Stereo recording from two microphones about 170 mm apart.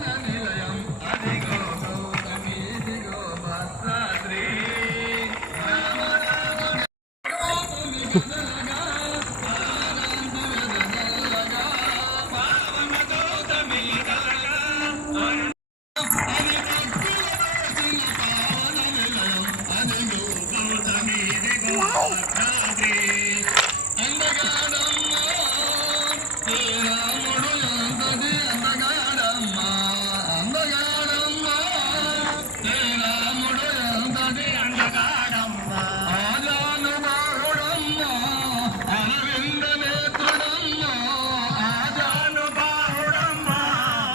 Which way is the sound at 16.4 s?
50° right (ahead or behind).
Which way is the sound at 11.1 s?
30° right (ahead or behind).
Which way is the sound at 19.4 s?
55° right (ahead or behind).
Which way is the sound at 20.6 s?
55° right (ahead or behind).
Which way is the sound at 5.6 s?
25° right (ahead or behind).